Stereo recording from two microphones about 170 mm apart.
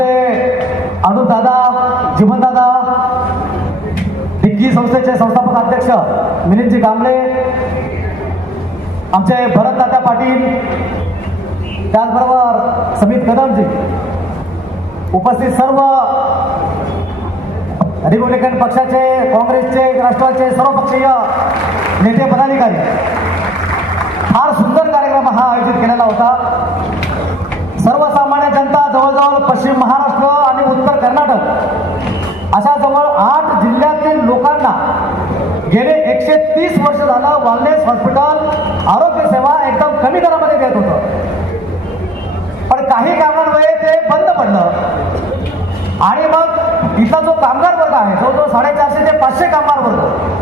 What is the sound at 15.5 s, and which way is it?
A man's voice, 15° right (ahead or behind).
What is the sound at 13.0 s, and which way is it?
A man's voice, 15° right (ahead or behind).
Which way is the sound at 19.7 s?
15° right (ahead or behind).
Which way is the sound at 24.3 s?
15° right (ahead or behind).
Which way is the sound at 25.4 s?
15° right (ahead or behind).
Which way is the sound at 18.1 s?
15° right (ahead or behind).